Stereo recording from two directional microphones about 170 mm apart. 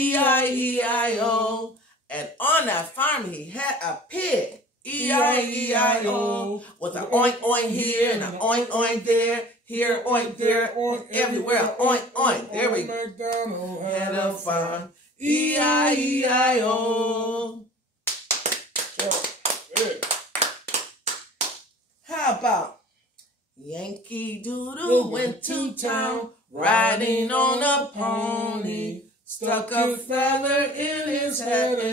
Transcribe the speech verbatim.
E I E I O. And on that farm, he had a pig. E I E I O. With an oink oink here and an oink oink there. Here, oink, there, oink, everywhere. Oink, oink. There we go. Had a farm. E I E I O. How about Yankee Doodle went to town, riding on a pony, stuck a feather in his head.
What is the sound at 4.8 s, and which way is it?
A capella, 10° left (ahead or behind).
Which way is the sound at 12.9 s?
45° right (ahead or behind).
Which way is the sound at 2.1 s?
10° left (ahead or behind).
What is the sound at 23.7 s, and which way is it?
Speech, 5° left (ahead or behind).